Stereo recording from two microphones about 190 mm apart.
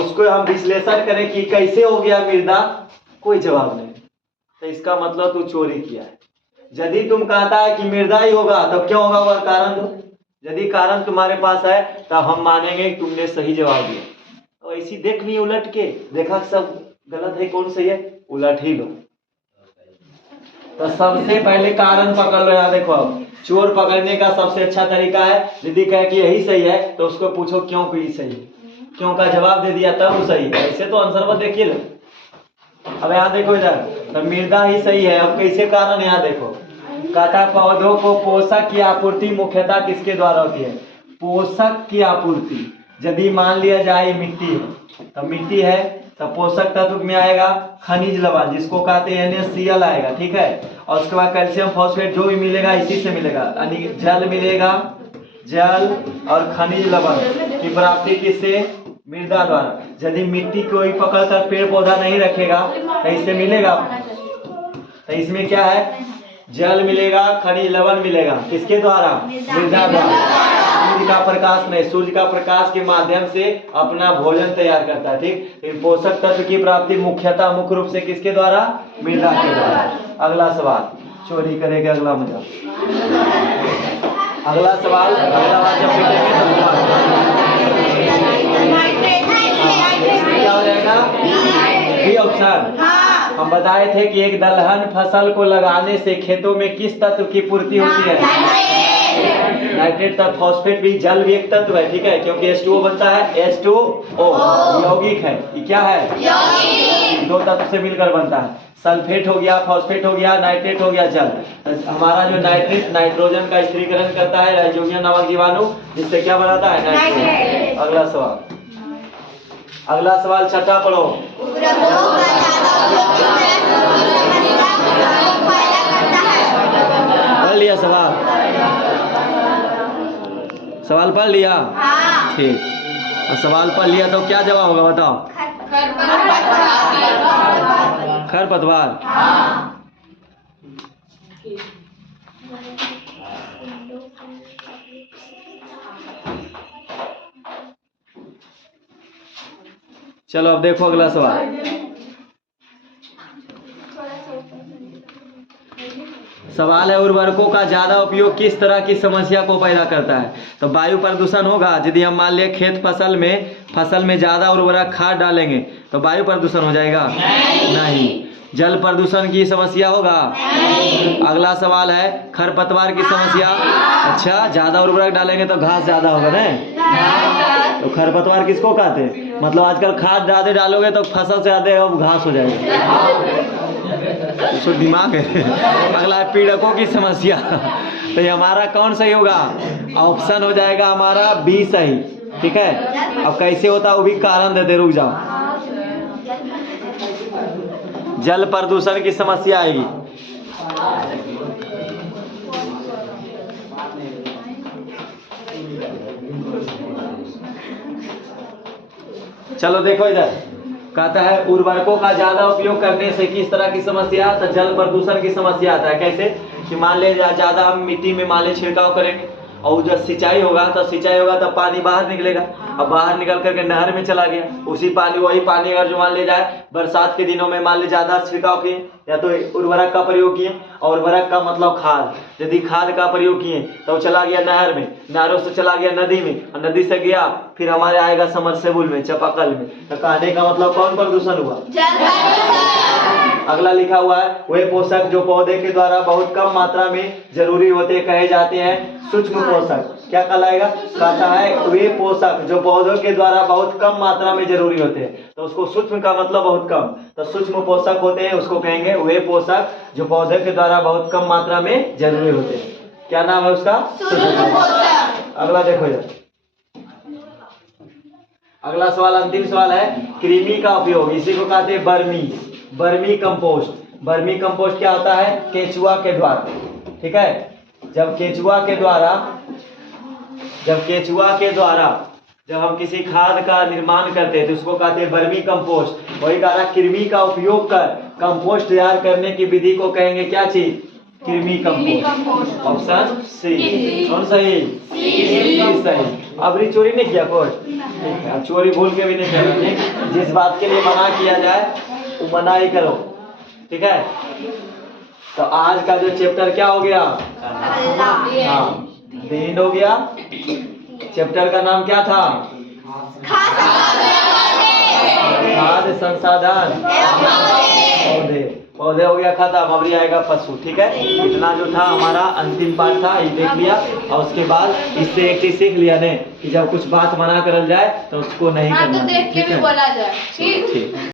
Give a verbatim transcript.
उसको हम विश्लेषण करें कि कैसे हो गया मृदा, कोई जवाब नहीं, तो इसका मतलब तू चोरी किया है। यदि तुम कहता है कि मृदा ही होगा तब क्या होगा, वह कारण दो। यदि कारण तुम्हारे पास है तब हम मानेंगे कि तुमने सही जवाब दिया। तो ऐसी देख ली उलट के, देखा सब गलत है कौन सही है, उलट ही लो। तो सबसे पहले कारण पकड़ लो। यहाँ देखो, अब चोर पकड़ने का सबसे अच्छा तरीका है, यदि कहे कि यही सही है तो उसको पूछो क्यों कि सही है, क्यों का जवाब दे दिया तब वो सही है। ऐसे तो आंसर पर देखिए लो। अब यहाँ देखो इधर, तो मृदा ही सही है। अब कैसे कारण, यहाँ देखो कहता पौधों को पोषक की आपूर्ति मुख्यतः किसके द्वारा होती है, पोषक की आपूर्ति। यदि मान लिया जाए मिट्टी है, तो मिट्टी है तो पोषक तत्व में आएगा खनिज लवण, जिसको कहते हैं एन ए सी एल आएगा, ठीक है। और उसके बाद कैल्शियम फॉस्फेट जो भी मिलेगा इसी से मिलेगा, यानी जल मिलेगा, जल और खनिज लवण की प्राप्ति किससे, मृदा द्वारा। यदि मिट्टी को ही पकड़कर पेड़ पौधा नहीं रखेगा तो इससे मिलेगा, तो इसमें क्या है, जल मिलेगा, खनिज लवण मिलेगा, किसके द्वारा, मृदा द्वारा। सूर्य का प्रकाश नहीं, सूर्य का प्रकाश के माध्यम से अपना भोजन तैयार करता है, ठीक। पोषक तत्व की प्राप्ति मुख्यतः मुख्य रूप से किसके द्वारा, मृदा के द्वारा। अगला सवाल, चोरी करेंगे अगला मजा। अगला सवाल, अगला बार जब क्या हो जाएगा, बी ऑप्शन। हम बताए थे कि एक दलहन फसल को लगाने से खेतों में किस तत्व की पूर्ति होती है, नाइट्रेट तत्व। फॉस्फेट भी, जल भी एक तत्व है, ठीक है, क्योंकि एच टू ओ बनता है, एच टू ओ यौगिक है, ये क्या है, यौगिक, दो तत्व से मिलकर बनता है। सल्फेट हो गया, फॉस्फेट हो गया, नाइट्रेट हो गया, जल। हमारा जो नाइट्रेट नाइट्रोजन का स्थिरीकरण करता है राइजोबियम नामक जीवाणु, जिससे क्या बनाता है, नाइट्रेट। अगला सवाल, अगला सवाल छठा पढ़ो। पढ़ लिया सवाल, सवाल पढ़ लिया, ठीक। सवाल पढ़ लिया तो क्या जवाब होगा बताओ, खरपतवार। चलो अब देखो अगला सवाल। सवाल है उर्वरकों का ज्यादा उपयोग किस तरह की समस्या को पैदा करता है। तो वायु प्रदूषण होगा, यदि हम मान लिया खेत फसल में फसल में ज्यादा उर्वरक खाद डालेंगे तो वायु प्रदूषण हो जाएगा, नहीं, नहीं। जल प्रदूषण की समस्या होगा? अगला सवाल है खरपतवार की समस्या। अच्छा, ज्यादा उर्वरक डालेंगे तो घास ज्यादा होगा ना, तो खरपतवार किसको कहते हैं? मतलब आजकल खाद ज्यादा डालोगे तो फसल से ज्यादा घास हो जाएगा, उसको दिमाग है। अगला है पीड़कों की समस्या, तो ये हमारा कौन सही होगा? ऑप्शन हो जाएगा हमारा बी सही, ठीक है। अब कैसे होता है वो भी कारण देते, रुक जाओ। जल प्रदूषण की समस्या आएगी, चलो देखो इधर कहता है उर्वरकों का ज्यादा उपयोग करने से किस तरह की समस्या? तो जल प्रदूषण की समस्या आता है। कैसे कि मान ले ज्यादा हम मिट्टी में मान ले छिड़काव करेंगे और जब सिंचाई होगा तो सिंचाई होगा तो पानी बाहर निकलेगा, अब बाहर निकल करके नहर में चला गया, उसी पानी वही पानी अगर जो मान ले जाए बरसात के दिनों में मान ले ज्यादा छिड़काव किए या तो उर्वरक का प्रयोग किए, और उर्वरक का मतलब खाद, यदि खाद का प्रयोग किए तो चला गया नहर में, नहरों से चला गया नदी में, और नदी से गया फिर हमारे आएगा समरसेबुल में, चापाकल में, तो कहने का मतलब कौन प्रदूषण हुआ? अगला लिखा हुआ है वे पोषक जो पौधे के द्वारा बहुत कम मात्रा में जरूरी होते कहे जाते हैं सूक्ष्म पोषक। क्या कहलाएगा? कहता है वे पोषक जो पौधों के द्वारा बहुत कम मात्रा में जरूरी होते हैं, तो उसको सूक्ष्म का मतलब बहुत कम, तो सूक्ष्म पोषक होते हैं उसको कहेंगे वे पोषक जो पौधे के द्वारा बहुत कम मात्रा में जरूरी होते हैं। क्या नाम है उसका? सूक्ष्म पोषक। अगला देखो यार, अगला सवाल अंतिम सवाल है कृमि का उपयोग, इसी को कहते हैं बर्मी, बर्मी कंपोस्ट। बर्मी कंपोस्ट क्या होता है? केचुआ के द्वारा, ठीक है। जब केचुआ के द्वारा जब केचुआ के द्वारा जब हम किसी खाद का निर्माण करते हैं तो उसको कहते हैं बर्मी कंपोस्ट। वही कह रहा कृमि का उपयोग कर कंपोस्ट तैयार करने की विधि को कहेंगे क्या चीज? कृमि कंपोस्ट। Option C. कौन सही? सही। अभी चोरी नहीं किया कोई? अब चोरी भूल के भी नहीं करना, जिस बात के लिए मना किया जाए वो मना ही करो, ठीक है। तो आज का जो चैप्टर क्या हो गया? हाँ, एंड हो गया। चैप्टर का नाम क्या था? खाद्य संसाधन पौधे। पौधे हो गया खत्म, अभी आएगा पशु, ठीक है। इतना जो था हमारा अंतिम पार्ट था, ये देख लिया, और उसके बाद इससे एक चीज सीख लिया ने कि जब कुछ बात मना करल जाए तो उसको नहीं करना, ठीक है।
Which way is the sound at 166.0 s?
75° left (ahead or behind).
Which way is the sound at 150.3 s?
60° left (ahead or behind).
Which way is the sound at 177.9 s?
50° left (ahead or behind).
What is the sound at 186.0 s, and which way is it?
A man's voice, 65° left (ahead or behind).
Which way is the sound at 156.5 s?
75° left (ahead or behind).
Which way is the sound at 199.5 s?
20° right (ahead or behind).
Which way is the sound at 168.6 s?
75° left (ahead or behind).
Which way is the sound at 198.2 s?
5° left (ahead or behind).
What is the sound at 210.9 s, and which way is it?
Speech, 70° left (ahead or behind).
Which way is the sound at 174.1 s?
60° left (ahead or behind).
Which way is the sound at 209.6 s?
5° left (ahead or behind).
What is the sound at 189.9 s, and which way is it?
A man's voice, 55° left (ahead or behind).